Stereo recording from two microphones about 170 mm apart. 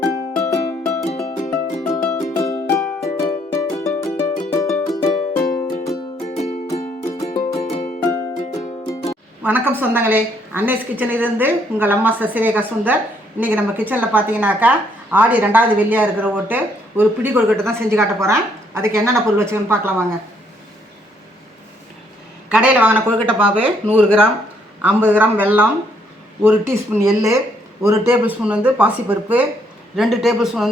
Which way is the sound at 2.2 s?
20° left (ahead or behind).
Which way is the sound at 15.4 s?
10° right (ahead or behind).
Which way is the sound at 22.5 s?
5° right (ahead or behind).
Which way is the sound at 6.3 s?
40° left (ahead or behind).